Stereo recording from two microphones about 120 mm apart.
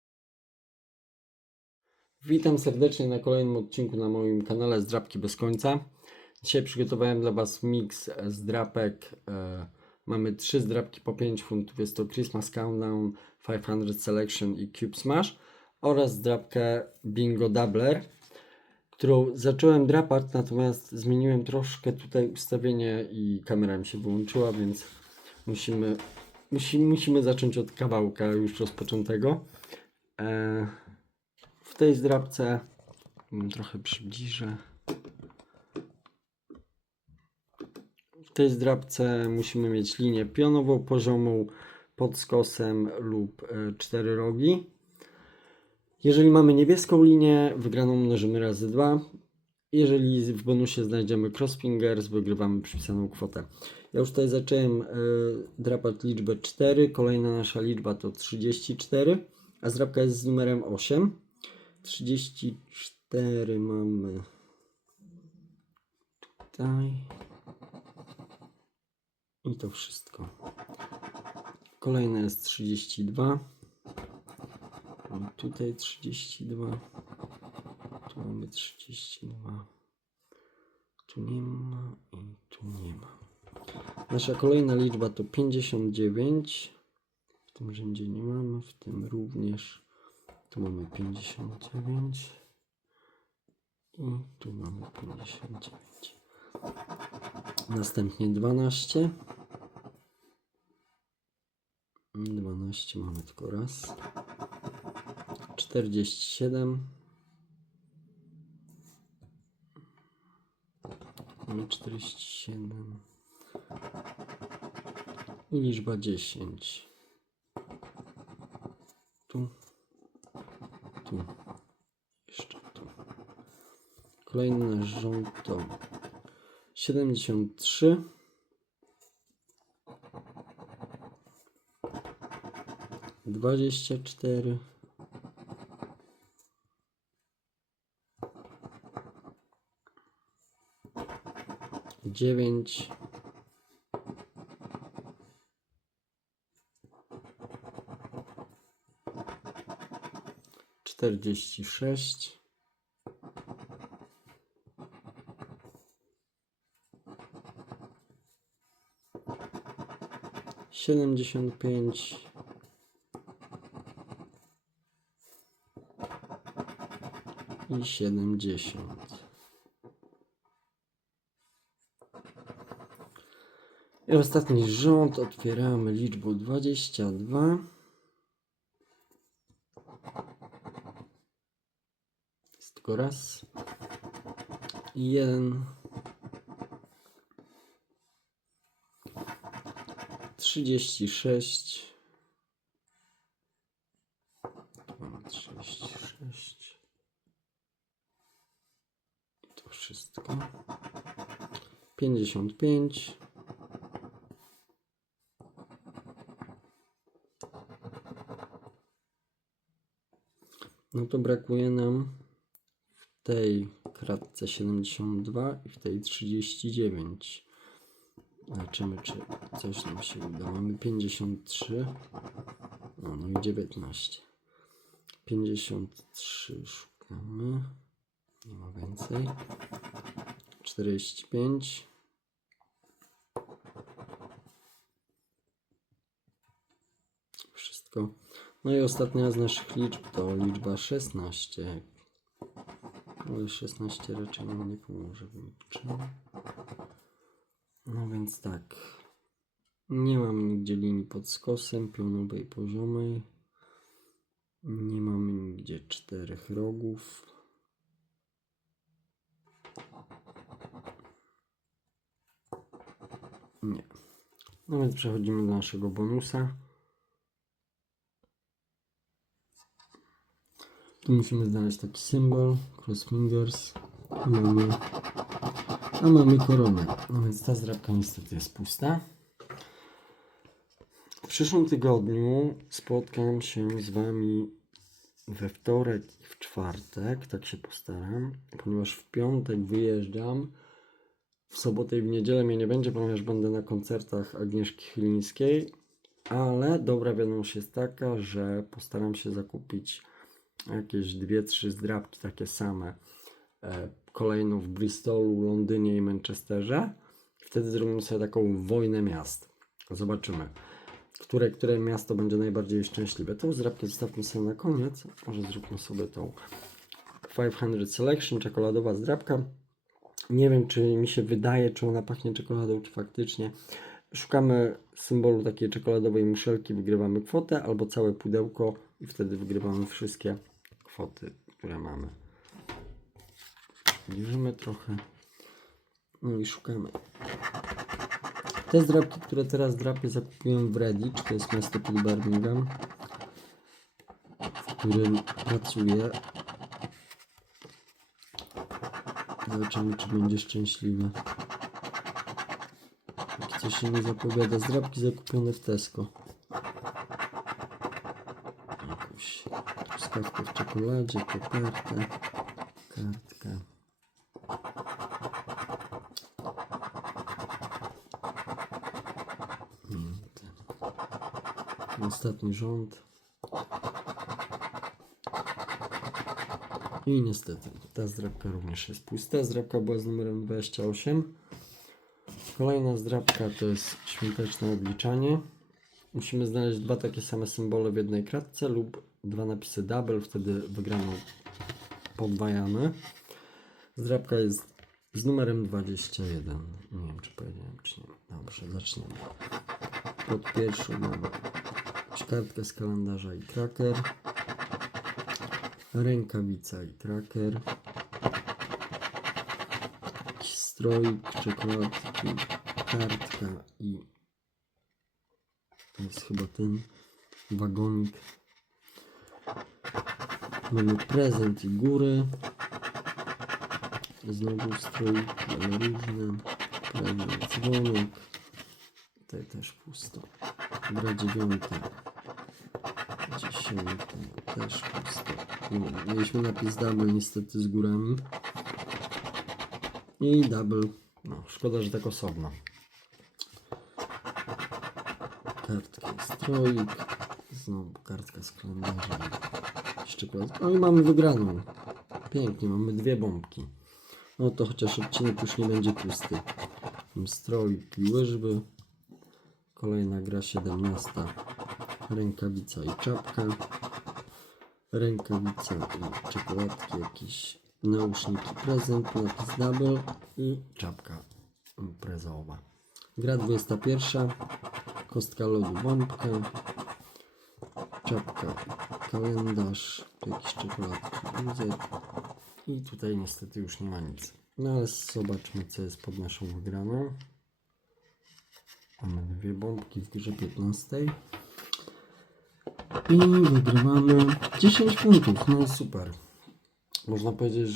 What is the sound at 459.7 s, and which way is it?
Speech, 30° right (ahead or behind).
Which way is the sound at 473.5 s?
45° right (ahead or behind).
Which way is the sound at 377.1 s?
40° right (ahead or behind).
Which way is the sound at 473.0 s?
40° right (ahead or behind).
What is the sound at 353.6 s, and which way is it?
Speech, 35° right (ahead or behind).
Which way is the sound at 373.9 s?
30° right (ahead or behind).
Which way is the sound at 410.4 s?
35° right (ahead or behind).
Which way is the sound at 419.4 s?
25° right (ahead or behind).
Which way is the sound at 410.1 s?
20° right (ahead or behind).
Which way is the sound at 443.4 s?
40° right (ahead or behind).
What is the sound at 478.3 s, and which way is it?
Scratch, 20° right (ahead or behind).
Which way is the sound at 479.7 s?
45° right (ahead or behind).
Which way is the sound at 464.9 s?
40° right (ahead or behind).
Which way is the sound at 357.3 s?
35° right (ahead or behind).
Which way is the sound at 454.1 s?
35° right (ahead or behind).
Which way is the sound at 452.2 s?
40° right (ahead or behind).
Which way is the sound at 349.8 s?
40° right (ahead or behind).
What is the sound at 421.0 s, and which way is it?
Speech, 40° right (ahead or behind).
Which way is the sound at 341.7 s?
15° right (ahead or behind).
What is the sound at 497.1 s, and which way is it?
Speech, 20° left (ahead or behind).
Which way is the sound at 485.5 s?
15° right (ahead or behind).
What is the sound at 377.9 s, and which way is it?
Speech, 15° right (ahead or behind).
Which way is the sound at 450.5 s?
40° right (ahead or behind).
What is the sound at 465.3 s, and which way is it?
Speech, 25° right (ahead or behind).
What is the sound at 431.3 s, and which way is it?
Speech, 20° right (ahead or behind).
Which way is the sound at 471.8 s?
25° right (ahead or behind).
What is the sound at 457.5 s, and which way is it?
Speech, 30° right (ahead or behind).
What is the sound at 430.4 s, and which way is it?
Scratch, 25° right (ahead or behind).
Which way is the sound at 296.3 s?
20° right (ahead or behind).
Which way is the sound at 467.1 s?
45° right (ahead or behind).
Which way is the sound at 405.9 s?
35° right (ahead or behind).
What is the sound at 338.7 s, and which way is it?
Speech, 35° right (ahead or behind).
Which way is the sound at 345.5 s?
45° right (ahead or behind).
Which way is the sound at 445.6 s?
40° right (ahead or behind).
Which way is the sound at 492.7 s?
25° right (ahead or behind).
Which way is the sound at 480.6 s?
20° right (ahead or behind).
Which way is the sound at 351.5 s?
30° right (ahead or behind).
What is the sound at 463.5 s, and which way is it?
Scratch, 25° right (ahead or behind).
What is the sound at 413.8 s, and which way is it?
Speech, 30° right (ahead or behind).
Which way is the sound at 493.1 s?
35° right (ahead or behind).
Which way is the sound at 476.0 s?
45° right (ahead or behind).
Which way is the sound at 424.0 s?
40° right (ahead or behind).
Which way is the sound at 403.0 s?
20° right (ahead or behind).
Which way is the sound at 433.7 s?
15° right (ahead or behind).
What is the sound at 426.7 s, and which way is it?
Scratch, 5° right (ahead or behind).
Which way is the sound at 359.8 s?
40° right (ahead or behind).